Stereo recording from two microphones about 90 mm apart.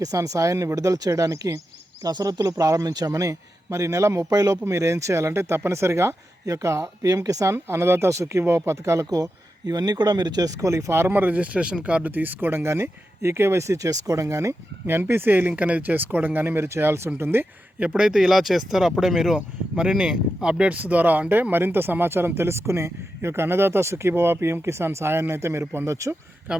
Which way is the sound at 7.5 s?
30° right (ahead or behind).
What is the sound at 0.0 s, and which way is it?
Speech, 40° right (ahead or behind).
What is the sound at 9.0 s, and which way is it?
Speech, 45° right (ahead or behind).